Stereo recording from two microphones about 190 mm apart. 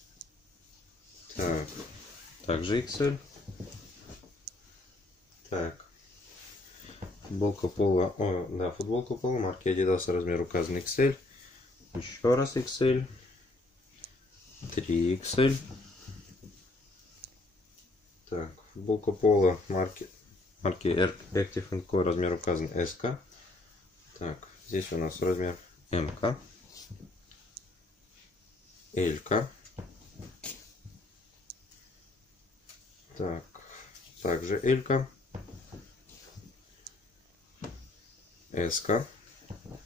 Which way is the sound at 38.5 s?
40° left (ahead or behind).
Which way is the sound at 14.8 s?
35° left (ahead or behind).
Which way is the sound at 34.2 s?
40° left (ahead or behind).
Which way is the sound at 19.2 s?
40° left (ahead or behind).